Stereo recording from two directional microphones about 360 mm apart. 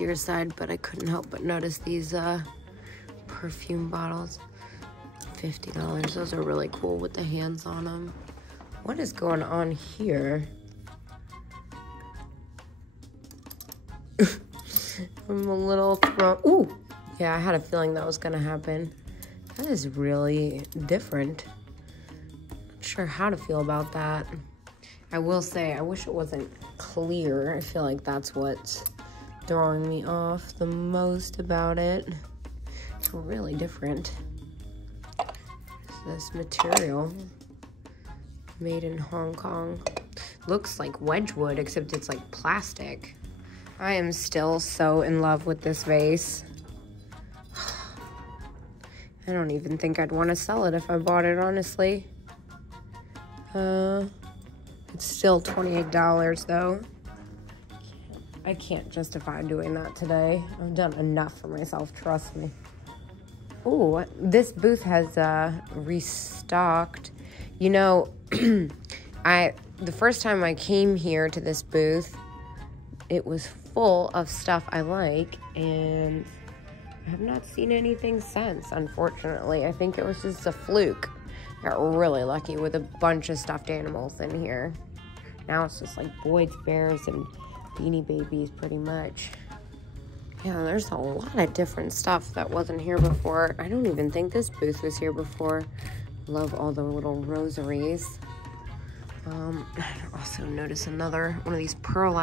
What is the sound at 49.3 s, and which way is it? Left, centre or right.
Speech, centre.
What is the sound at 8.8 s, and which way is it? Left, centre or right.
Speech, centre.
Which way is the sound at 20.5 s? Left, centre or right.
Centre.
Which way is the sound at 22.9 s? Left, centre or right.
Centre.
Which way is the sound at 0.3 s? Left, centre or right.
Centre.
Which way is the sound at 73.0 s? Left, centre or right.
Centre.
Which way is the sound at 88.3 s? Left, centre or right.
Centre.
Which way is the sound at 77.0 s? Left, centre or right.
Centre.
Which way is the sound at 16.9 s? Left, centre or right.
Centre.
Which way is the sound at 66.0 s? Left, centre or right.
Right.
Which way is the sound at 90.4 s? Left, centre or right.
Centre.